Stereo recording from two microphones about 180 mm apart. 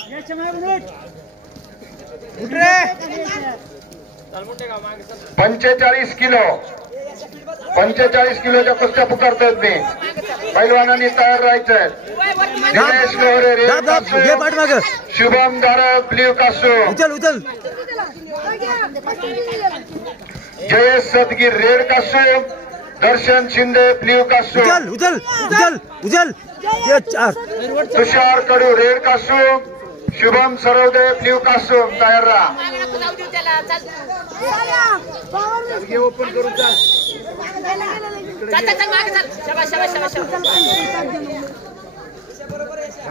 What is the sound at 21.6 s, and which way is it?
A man's voice, 60° left (ahead or behind).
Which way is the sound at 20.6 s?
60° left (ahead or behind).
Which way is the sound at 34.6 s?
20° right (ahead or behind).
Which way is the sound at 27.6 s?
60° left (ahead or behind).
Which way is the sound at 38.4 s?
55° left (ahead or behind).